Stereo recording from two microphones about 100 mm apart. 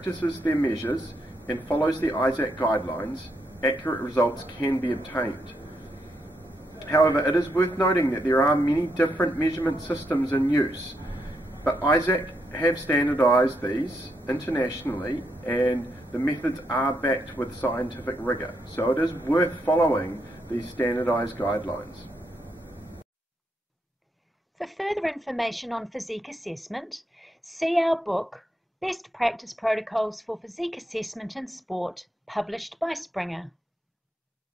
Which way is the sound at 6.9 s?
30° left (ahead or behind).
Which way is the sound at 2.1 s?
20° left (ahead or behind).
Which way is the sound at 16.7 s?
20° left (ahead or behind).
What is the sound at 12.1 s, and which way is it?
Speech, 20° left (ahead or behind).